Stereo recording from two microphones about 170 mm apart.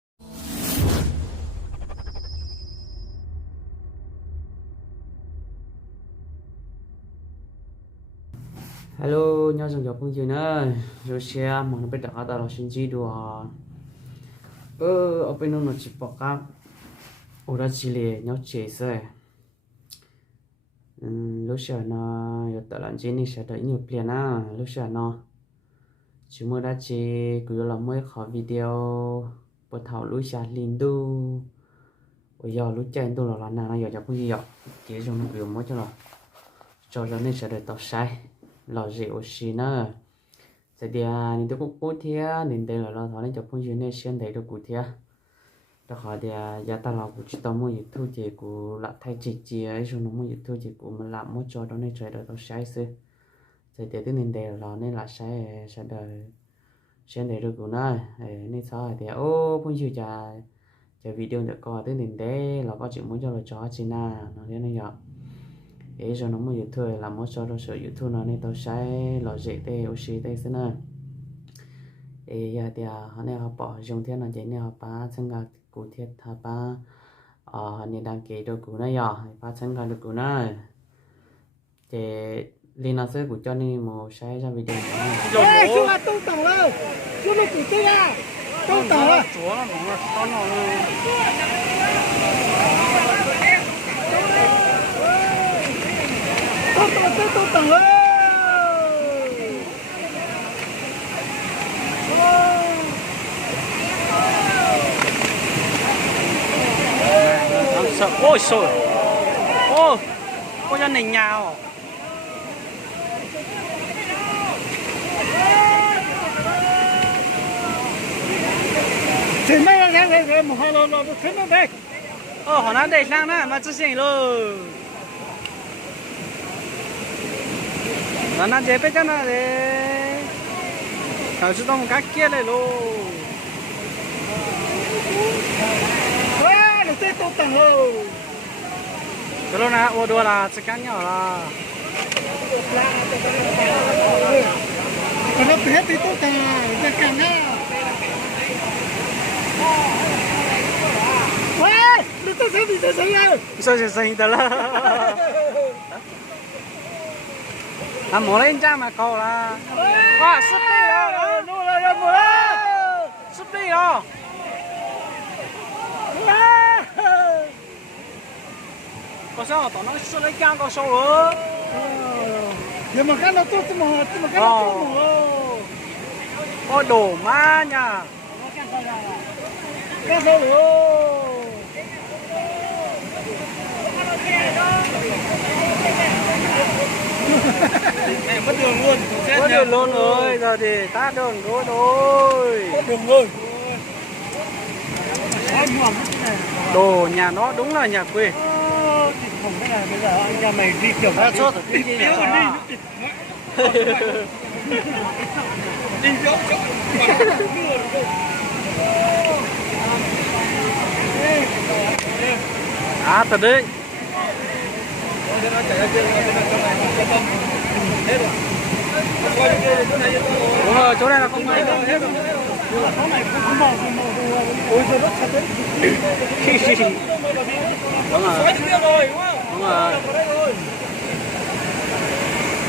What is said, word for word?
Hello, nhớ rằng Phương Chiến ơi, rồi share mà nó biết đặt ta là xin chỉ đùa. Ờ, ở bên nó chỉ bỏ các, ở đó chỉ là nhớ chế rồi. Lúc xưa nó, giờ tự làm gì này sẽ đợi nhiều tiền á, lúc xưa nó, chúng mới đã chế, cứ là mới khó video, bắt đầu lúc xưa liên đu, bây giờ lúc chơi tôi là làm nào giờ giờ cũng gì vậy, chế cho nó biểu mới cho nó, cho cho nên sẽ đợi tập sai. Lò rượu xí nữa giờ thì nên tôi cũng cố thế nên đây là lo thọ nên cho phong chuyện này xem thấy được cụ thể đó họ thì giá ta là cụ chỉ tao mua dịch thu chỉ cụ là thay chỉ chỉ ấy rồi nó mua dịch thu chỉ cụ mà làm một cho đó nên trời đợi tao sai xưa giờ thì tôi nên đây là nên là sai sẽ đợi xem thấy được cụ nữa nên sao thì ô phong chuyện chả chả video được coi tới nên đây là có chuyện muốn cho là chó trên na nó thế này nhở ấy rồi nó mới dự thôi làm một số đồ sử dụng thôi nó nên tao sẽ lò dễ tê oxy tê thế này ấy giờ thì họ này họ bỏ dùng thế nào vậy này họ phá chân gà cụ thể họ phá họ này đăng ký đồ cụ này giờ phá chân gà đồ cụ này thì liên lạc sẽ của cho nên một sẽ ra video này chúng ta tung tàu đâu chúng ta chỉ chơi à tung tàu à tôi tặng ơi sợ ôi trời ô có gia đình nhào trên đây là cái cái một hai lô lô trên nó đây ô họ nói đây sang đó mà chưa xin luôn nó dễ bây giờ nó đấy, thằng chú đông cá kia này luôn, wow, nó tới tốt tầng luôn, cái lúc nào ô đua là chỉ cắn nhỏ là, nó bé thì tốt tầng, chỉ cắn nha, wow, nó tới xem gì tới xem nha, sao sẽ xem được là. À mua lên cha mà cầu là, wow, súp đi rồi, mua lên rồi mua lên, súp đi rồi, có sao tao nói súp lấy cam có sao rồi, nhưng mà cái nó tốt chứ mà, nhưng mà cái nó tốt mà, có đồ má nha, cái sao rồi. Mẹ mất đường luôn, mất đường luôn rồi, giờ thì ta đường đố thôi. Mất đường luôn. Đồ nhà nó đúng là nhà quê. Không biết là bây giờ anh nhà mày đi kiểu ra chốt ở cái gì nhỉ? Đi chỗ chỗ. À thật đấy. Đúng rồi, chỗ này là không may đâu hết rồi. Ôi trời đất thật đấy. Đúng rồi. Đúng rồi.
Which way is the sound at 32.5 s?
5° left (ahead or behind).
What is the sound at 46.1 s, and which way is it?
Speech, 10° left (ahead or behind).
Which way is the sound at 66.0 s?
5° left (ahead or behind).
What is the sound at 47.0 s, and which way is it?
Speech, 10° left (ahead or behind).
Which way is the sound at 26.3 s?
5° left (ahead or behind).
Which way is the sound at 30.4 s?
5° left (ahead or behind).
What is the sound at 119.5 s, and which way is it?
Speech, 75° left (ahead or behind).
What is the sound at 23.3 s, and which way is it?
Speech, 5° left (ahead or behind).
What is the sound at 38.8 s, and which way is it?
Speech, 5° left (ahead or behind).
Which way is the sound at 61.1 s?
5° left (ahead or behind).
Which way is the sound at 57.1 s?
5° left (ahead or behind).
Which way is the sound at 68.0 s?
5° left (ahead or behind).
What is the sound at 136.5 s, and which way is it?
Vehicle, 70° left (ahead or behind).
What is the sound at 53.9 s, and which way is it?
Speech, 5° left (ahead or behind).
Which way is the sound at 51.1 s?
10° left (ahead or behind).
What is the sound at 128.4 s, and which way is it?
Speech, 20° right (ahead or behind).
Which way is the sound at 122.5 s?
Centre (ahead or behind).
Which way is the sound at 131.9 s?
5° right (ahead or behind).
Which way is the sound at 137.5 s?
70° left (ahead or behind).